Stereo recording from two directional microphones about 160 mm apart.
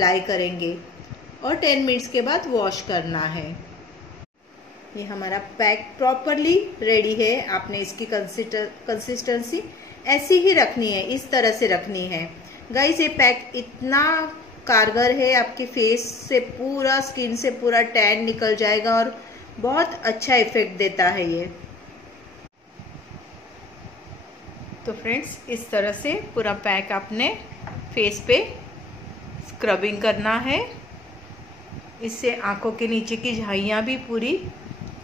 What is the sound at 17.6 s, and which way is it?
A woman's voice, 20° left (ahead or behind).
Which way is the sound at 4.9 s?
20° left (ahead or behind).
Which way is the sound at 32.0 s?
Centre (ahead or behind).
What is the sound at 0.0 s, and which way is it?
A woman's voice, 20° left (ahead or behind).